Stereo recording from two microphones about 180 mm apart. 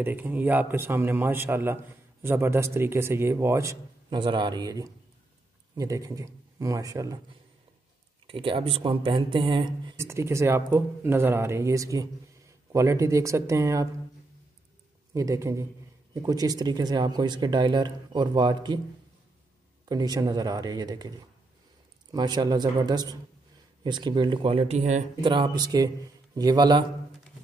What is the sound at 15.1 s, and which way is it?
A man's voice, 20° right (ahead or behind).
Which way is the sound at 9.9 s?
15° right (ahead or behind).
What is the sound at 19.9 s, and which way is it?
Speech, 20° right (ahead or behind).